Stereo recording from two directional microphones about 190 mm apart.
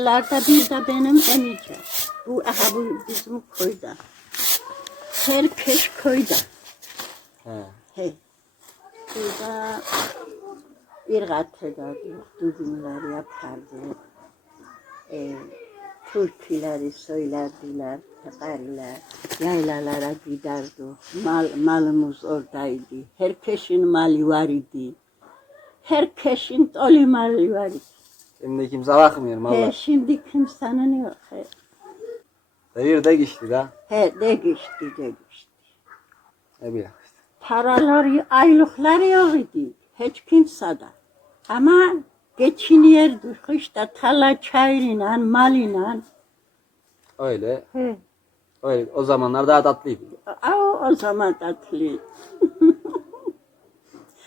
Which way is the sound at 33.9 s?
30° right (ahead or behind).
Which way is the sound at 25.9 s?
25° right (ahead or behind).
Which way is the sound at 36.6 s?
10° right (ahead or behind).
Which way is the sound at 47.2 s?
15° right (ahead or behind).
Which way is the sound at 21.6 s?
20° right (ahead or behind).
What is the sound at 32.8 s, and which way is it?
Speech, 10° right (ahead or behind).